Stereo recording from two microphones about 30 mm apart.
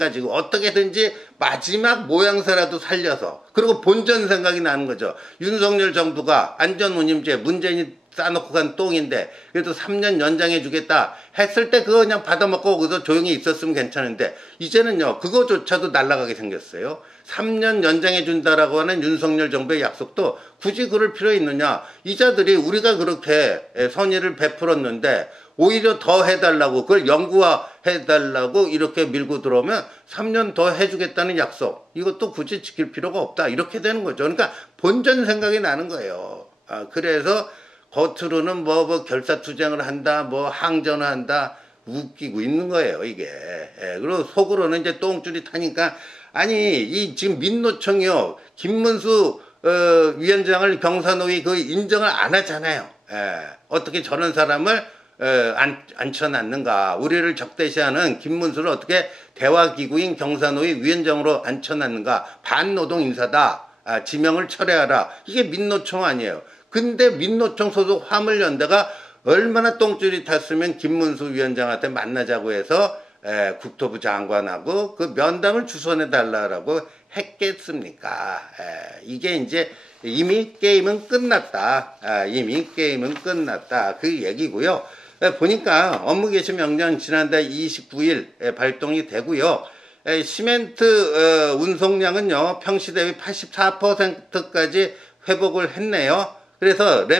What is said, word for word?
가지고 어떻게든지 마지막 모양새라도 살려서, 그리고 본전 생각이 나는 거죠. 윤석열 정부가 안전운임제, 문재인이 싸놓고 간 똥인데 그래도 삼 년 연장해 주겠다 했을 때 그거 그냥 받아먹고 거기서 조용히 있었으면 괜찮은데, 이제는요 그거조차도 날아가게 생겼어요. 삼 년 연장해 준다라고 하는 윤석열 정부의 약속도 굳이 그럴 필요 있느냐. 이자들이 우리가 그렇게 선의를 베풀었는데 오히려 더 해달라고, 그걸 영구화해달라고 이렇게 밀고 들어오면 삼 년 더 해주겠다는 약속, 이것도 굳이 지킬 필요가 없다, 이렇게 되는 거죠. 그러니까 본전 생각이 나는 거예요. 아, 그래서 겉으로는 뭐, 뭐 결사투쟁을 한다, 뭐 항전을 한다, 웃기고 있는 거예요 이게. 예, 그리고 속으로는 이제 똥줄이 타니까, 아니 이 지금 민노총이요 김문수 어, 위원장을 경사노위 그 인정을 안 하잖아요. 예, 어떻게 저런 사람을 에, 안, 앉혀놨는가. 우리를 적대시하는 김문수를 어떻게 대화기구인 경사노위 위원장으로 앉혀놨는가. 반노동 인사다. 아, 지명을 철회하라. 이게 민노총 아니에요. 근데 민노총 소속 화물연대가 얼마나 똥줄이 탔으면 김문수 위원장한테 만나자고 해서 에, 국토부 장관하고 그 면담을 주선해달라고 했겠습니까? 에, 이게 이제 이미 게임은 끝났다. 아, 이미 게임은 끝났다. 그 얘기고요. 보니까 업무 개시 명령 지난달 이십구 일 발동이 되고요. 시멘트 운송량은요 평시 대비 팔십사 퍼센트까지 회복을 했네요. 그래서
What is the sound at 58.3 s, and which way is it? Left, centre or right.
Speech, right.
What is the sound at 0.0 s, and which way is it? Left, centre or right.
A man's voice, right.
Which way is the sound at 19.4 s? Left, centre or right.
Right.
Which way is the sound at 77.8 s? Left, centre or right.
Right.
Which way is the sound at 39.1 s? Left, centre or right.
Right.